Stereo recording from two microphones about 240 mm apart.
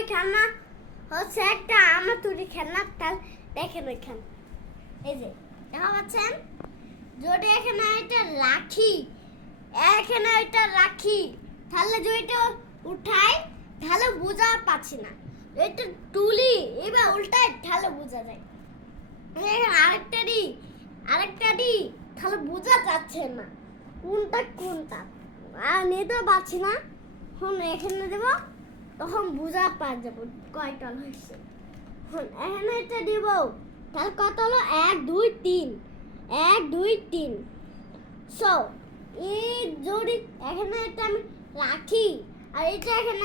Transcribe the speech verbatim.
খেলনা হচ্ছে একটা আমার তৈরি খেলনা তাল দেখেন এখান এই যে দেখা পাচ্ছেন যদি এখানে এটা রাখি এখানে এটা রাখি তাহলে যদি উঠাই তাহলে বোঝা পাচ্ছি না এটা তুলি এবার উল্টাই তাহলে বোঝা যায় আরেকটা দি আরেকটা দি তাহলে বোঝা যাচ্ছে না কোনটা কোনটা আর নিতে পারছি না এখন এখানে দেব তখন বোঝা পা যাবো কয়টা হয়েছে এখানে এটা দিব তাহলে কত হলো এক দুই তিন এক দুই তিন সো এই যদি এখানে এটা আমি রাখি আর এটা এখানে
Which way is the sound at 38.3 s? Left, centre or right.
Left.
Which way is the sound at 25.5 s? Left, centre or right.
Centre.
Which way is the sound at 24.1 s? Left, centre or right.
Centre.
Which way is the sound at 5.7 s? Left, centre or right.
Left.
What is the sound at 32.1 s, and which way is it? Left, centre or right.
A child's voice, centre.